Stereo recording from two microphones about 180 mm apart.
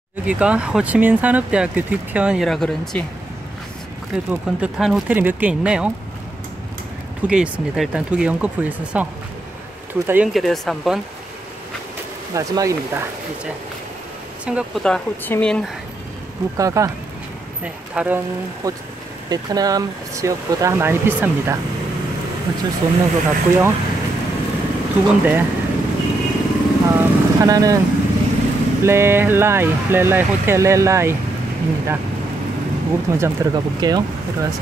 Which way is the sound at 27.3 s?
20° right (ahead or behind).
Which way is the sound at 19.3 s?
20° right (ahead or behind).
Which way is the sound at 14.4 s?
5° right (ahead or behind).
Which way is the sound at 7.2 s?
5° right (ahead or behind).